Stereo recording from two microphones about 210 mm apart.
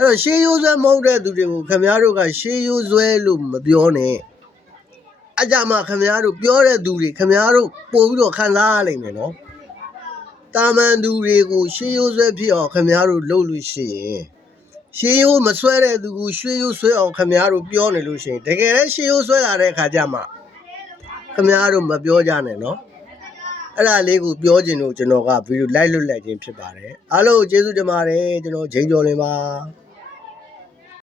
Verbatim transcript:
အဲ့တော့ရှေးရိုးစွဲမဟုတ်တဲ့သူတွေကိုခင်ဗျားတို့ကရှေးရိုးစွဲလို့မပြောနဲ့အကြမှာခင်ဗျားတို့ပြောတဲ့သူတွေခင်ဗျားတို့ပို့ပြီးတော့ခံစားရလိမ့်မယ်နော်တာမန်သူတွေကိုရှေးရိုးစွဲဖြစ်အောင်ခင်ဗျားတို့လုပ်လို့ရှိရင်ရှေးရိုးမဆွဲတဲ့သူကိုရှေးရိုးဆွဲအောင်ခင်ဗျားတို့ပြောနေလို့ရှိရင်တကယ်လည်းရှေးရိုးဆွဲလာတဲ့အခါကျမှခင်ဗျားတို့မပြောကြနဲ့နော်အဲ့ဒါလေးကိုပြောခြင်းလို့ကျွန်တော်ကဗီဒီယိုလိုက်လွတ်လိုက်ခြင်းဖြစ်ပါတယ်အားလုံးကျေးဇူးတင်ပါတယ်ကျွန်တော်ဂျိမ်းကျော်လင်းပါ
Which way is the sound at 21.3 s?
10° right (ahead or behind).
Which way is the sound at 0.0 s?
10° right (ahead or behind).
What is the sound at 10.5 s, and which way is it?
A man's voice, 10° right (ahead or behind).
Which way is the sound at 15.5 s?
10° right (ahead or behind).